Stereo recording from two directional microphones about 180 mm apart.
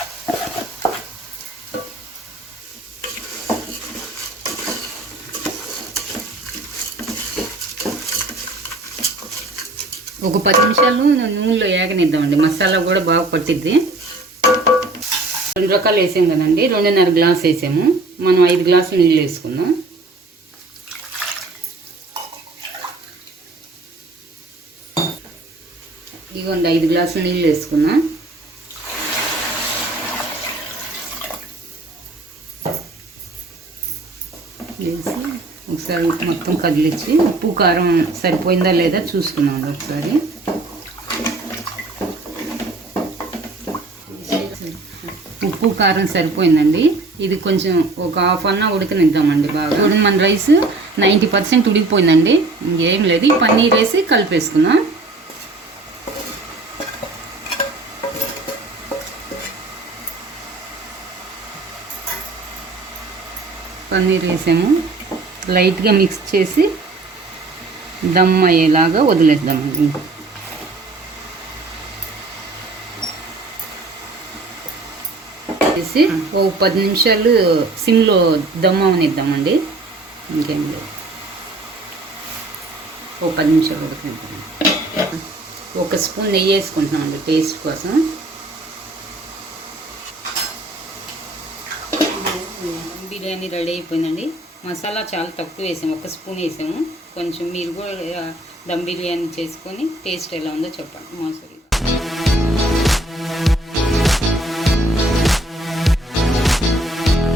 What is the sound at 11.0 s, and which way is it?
Speech, 85° right.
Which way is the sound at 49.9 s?
90° right.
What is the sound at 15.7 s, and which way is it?
A woman's voice, 60° right (ahead or behind).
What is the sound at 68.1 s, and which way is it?
Speech, 55° right (ahead or behind).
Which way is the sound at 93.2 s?
35° left (ahead or behind).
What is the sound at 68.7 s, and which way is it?
Speech, 40° right (ahead or behind).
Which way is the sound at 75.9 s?
60° right (ahead or behind).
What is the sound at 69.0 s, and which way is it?
Speech, 50° right (ahead or behind).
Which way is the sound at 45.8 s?
80° right.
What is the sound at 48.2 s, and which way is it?
Speech, 75° right (ahead or behind).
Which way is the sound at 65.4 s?
60° right (ahead or behind).